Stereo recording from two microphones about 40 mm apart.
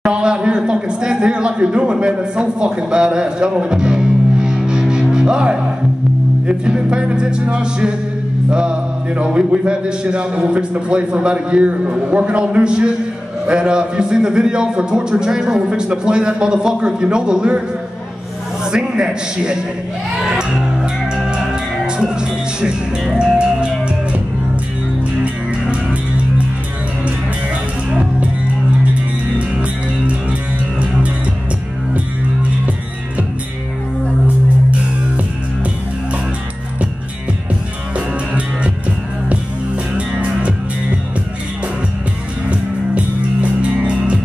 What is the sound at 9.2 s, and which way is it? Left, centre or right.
A man's voice, right.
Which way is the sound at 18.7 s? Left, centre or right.
Right.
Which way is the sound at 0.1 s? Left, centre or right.
Right.